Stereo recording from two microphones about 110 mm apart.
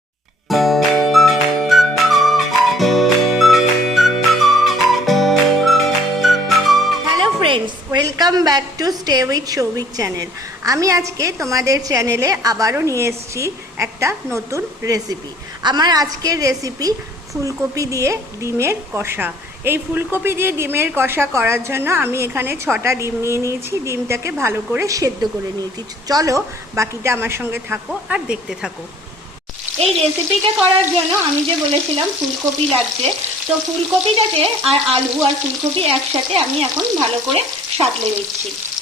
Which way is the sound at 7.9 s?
35° right (ahead or behind).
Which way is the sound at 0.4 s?
Centre (ahead or behind).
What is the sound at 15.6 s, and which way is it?
A woman's voice, 40° right (ahead or behind).